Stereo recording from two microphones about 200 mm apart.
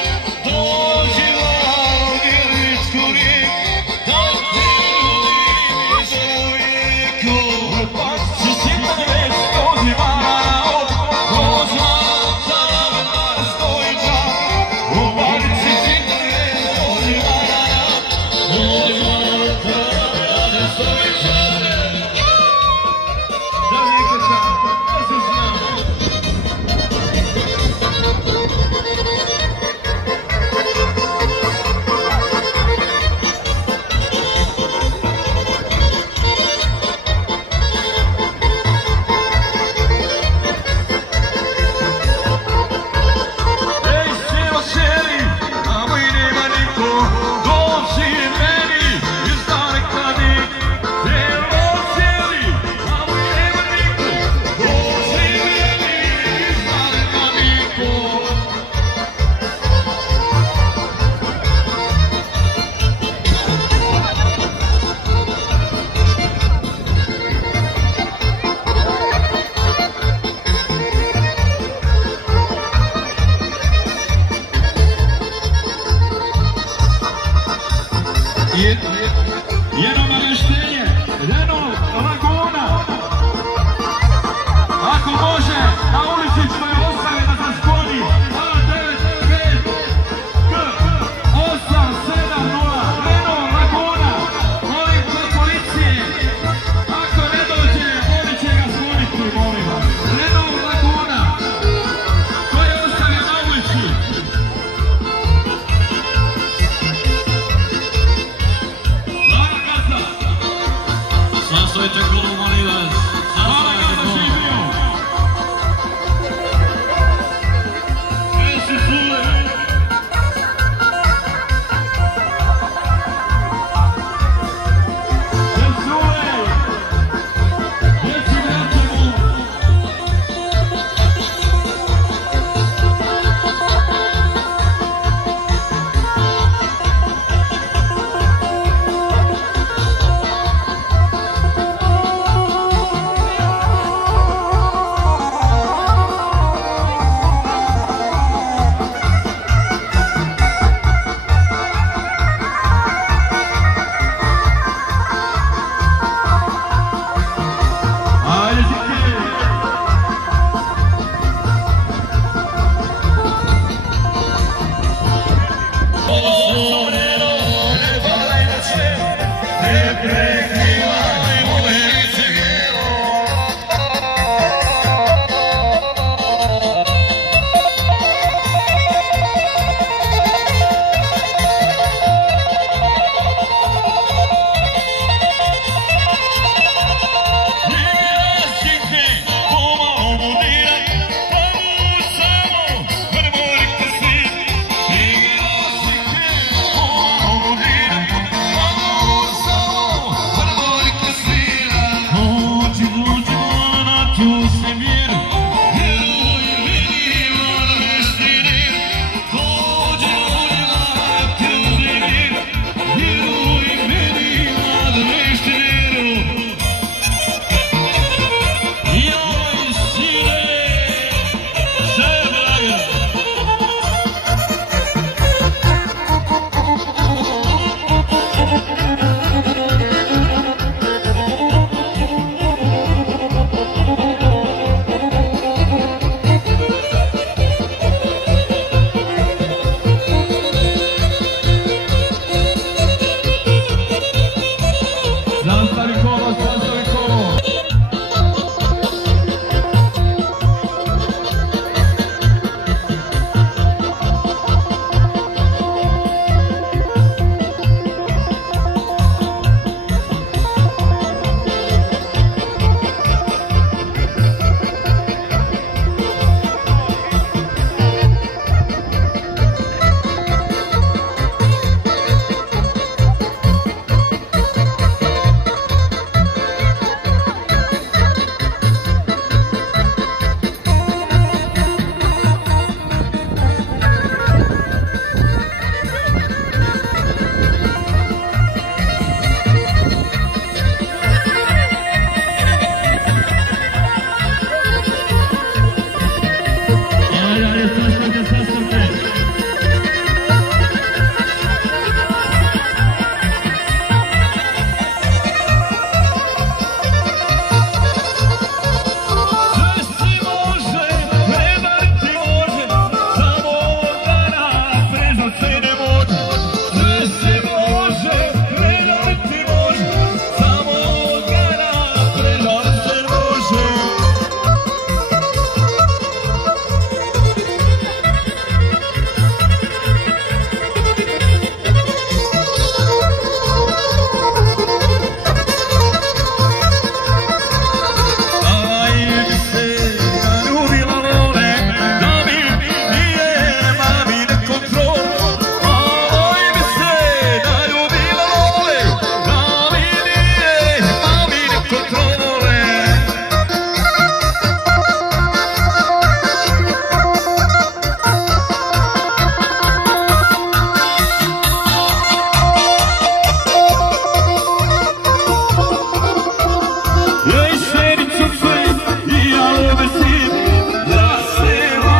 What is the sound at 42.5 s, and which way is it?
Music, 15° left (ahead or behind).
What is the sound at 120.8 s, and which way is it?
Music, 50° right (ahead or behind).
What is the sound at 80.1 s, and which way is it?
Music, 25° right (ahead or behind).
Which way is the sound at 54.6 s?
15° left (ahead or behind).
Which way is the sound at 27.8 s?
30° left (ahead or behind).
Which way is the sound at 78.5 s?
20° right (ahead or behind).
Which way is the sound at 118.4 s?
50° right (ahead or behind).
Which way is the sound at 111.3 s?
25° right (ahead or behind).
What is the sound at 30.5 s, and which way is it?
Music, 20° left (ahead or behind).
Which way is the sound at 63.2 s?
30° left (ahead or behind).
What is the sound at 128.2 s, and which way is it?
Music, 25° left (ahead or behind).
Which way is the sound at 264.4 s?
45° right (ahead or behind).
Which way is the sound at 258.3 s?
35° right (ahead or behind).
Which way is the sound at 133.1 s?
25° left (ahead or behind).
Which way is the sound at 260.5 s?
35° right (ahead or behind).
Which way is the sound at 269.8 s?
50° right (ahead or behind).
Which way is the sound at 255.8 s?
40° right (ahead or behind).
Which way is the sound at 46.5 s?
Centre (ahead or behind).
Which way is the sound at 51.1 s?
10° left (ahead or behind).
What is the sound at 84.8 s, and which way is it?
Music, centre (ahead or behind).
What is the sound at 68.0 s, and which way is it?
Music, 20° left (ahead or behind).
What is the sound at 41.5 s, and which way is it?
Accordion, 15° left (ahead or behind).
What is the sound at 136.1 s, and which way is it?
Music, 30° left (ahead or behind).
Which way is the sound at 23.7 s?
20° left (ahead or behind).